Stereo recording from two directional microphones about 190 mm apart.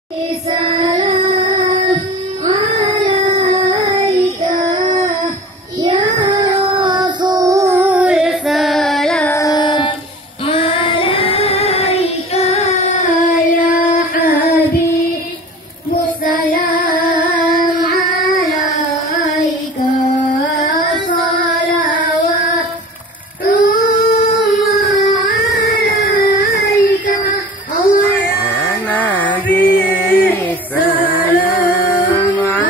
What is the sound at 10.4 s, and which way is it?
Child singing, 30° left (ahead or behind).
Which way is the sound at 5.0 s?
35° right (ahead or behind).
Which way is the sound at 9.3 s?
20° left (ahead or behind).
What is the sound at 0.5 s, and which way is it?
Child singing, 35° right (ahead or behind).